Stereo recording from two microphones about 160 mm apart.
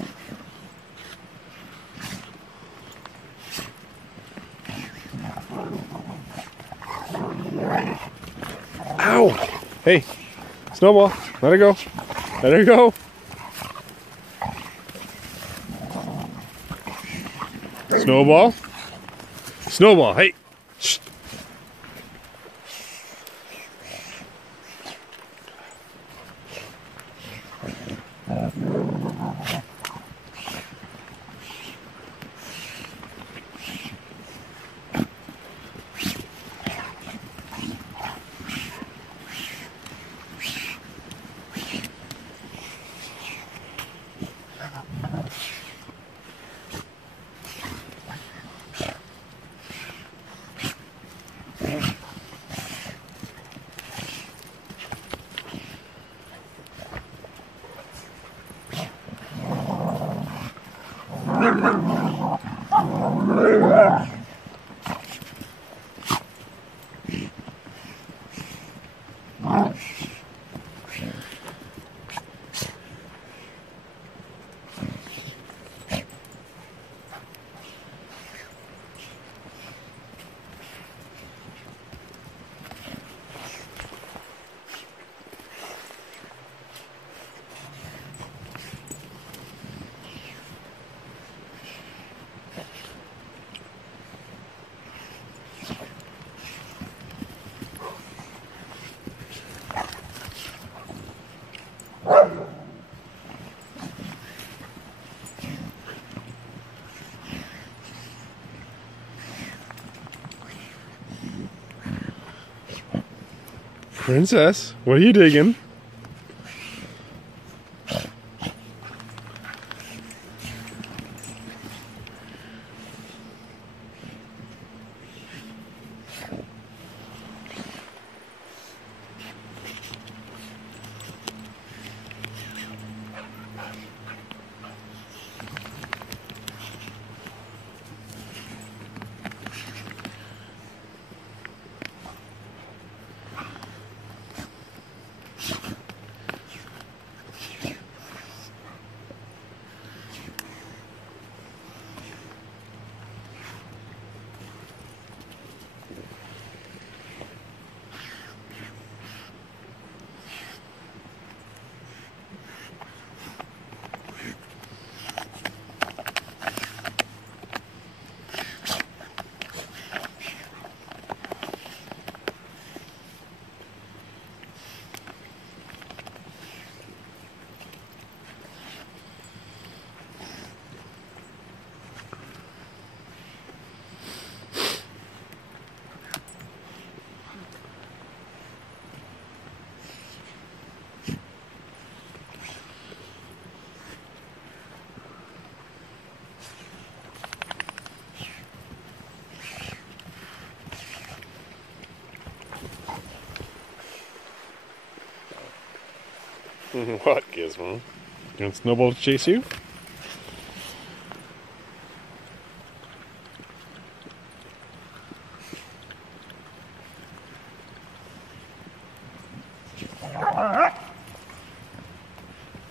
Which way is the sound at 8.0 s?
5° right (ahead or behind).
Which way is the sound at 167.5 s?
10° left (ahead or behind).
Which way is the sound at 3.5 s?
15° left (ahead or behind).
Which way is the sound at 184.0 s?
5° right (ahead or behind).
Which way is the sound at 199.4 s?
Centre (ahead or behind).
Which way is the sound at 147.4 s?
5° right (ahead or behind).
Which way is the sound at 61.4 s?
Centre (ahead or behind).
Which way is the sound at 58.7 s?
Centre (ahead or behind).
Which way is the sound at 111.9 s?
10° left (ahead or behind).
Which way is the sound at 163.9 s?
10° left (ahead or behind).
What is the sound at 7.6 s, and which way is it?
Dog, 10° left (ahead or behind).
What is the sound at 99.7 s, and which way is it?
Pig, 20° left (ahead or behind).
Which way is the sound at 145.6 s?
5° right (ahead or behind).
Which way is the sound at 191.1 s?
60° left (ahead or behind).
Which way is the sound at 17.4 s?
5° left (ahead or behind).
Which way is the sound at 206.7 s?
Centre (ahead or behind).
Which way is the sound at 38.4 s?
Centre (ahead or behind).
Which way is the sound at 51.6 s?
5° left (ahead or behind).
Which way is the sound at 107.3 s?
10° right (ahead or behind).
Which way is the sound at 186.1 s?
30° left (ahead or behind).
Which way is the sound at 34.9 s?
5° right (ahead or behind).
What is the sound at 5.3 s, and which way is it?
Roaring cats, 5° right (ahead or behind).